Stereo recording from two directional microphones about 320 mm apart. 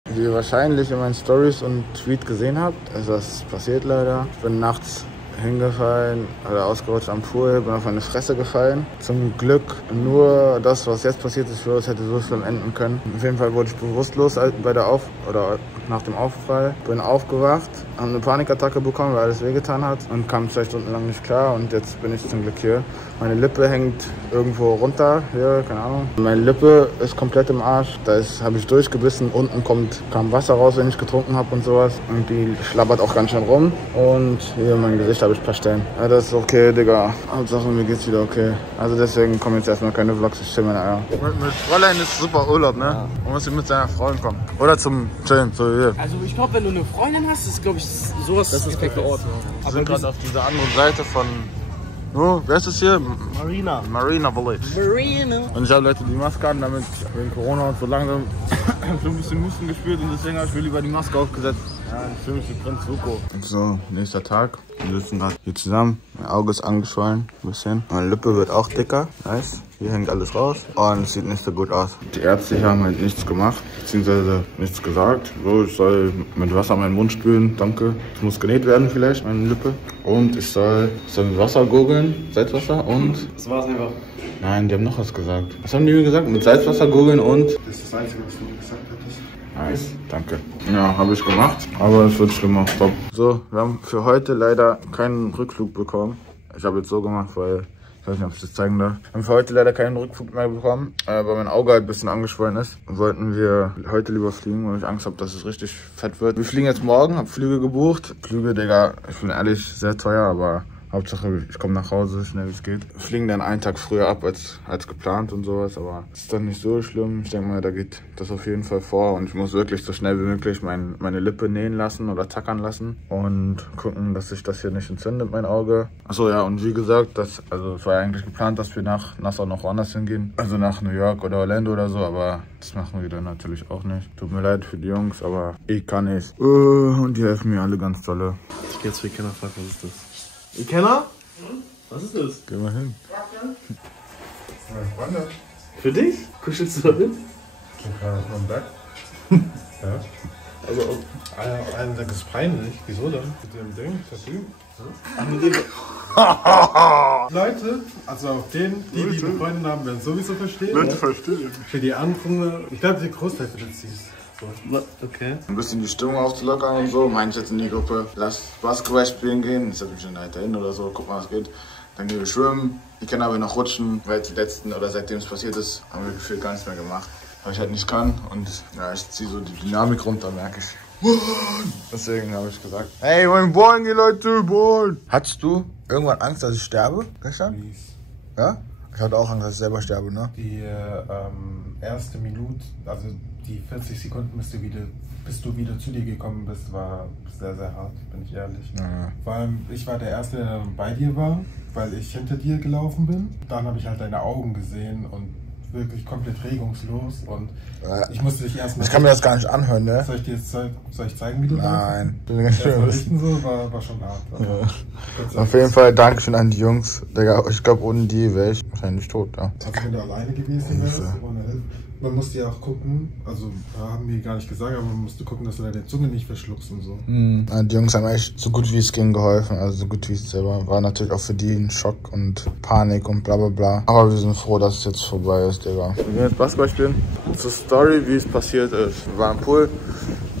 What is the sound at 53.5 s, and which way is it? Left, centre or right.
Speech, centre.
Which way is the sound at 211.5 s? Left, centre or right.
Centre.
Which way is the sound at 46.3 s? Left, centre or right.
Left.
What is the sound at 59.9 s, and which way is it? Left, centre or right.
Speech, centre.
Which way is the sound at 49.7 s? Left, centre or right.
Centre.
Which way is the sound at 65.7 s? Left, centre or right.
Centre.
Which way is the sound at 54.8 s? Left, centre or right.
Left.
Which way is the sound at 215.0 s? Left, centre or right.
Centre.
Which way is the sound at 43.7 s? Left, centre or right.
Centre.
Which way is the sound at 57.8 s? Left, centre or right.
Centre.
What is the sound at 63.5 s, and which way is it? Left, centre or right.
Speech, centre.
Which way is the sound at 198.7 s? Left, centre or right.
Centre.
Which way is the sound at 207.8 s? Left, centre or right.
Centre.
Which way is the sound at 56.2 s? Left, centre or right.
Centre.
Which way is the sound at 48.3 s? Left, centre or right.
Left.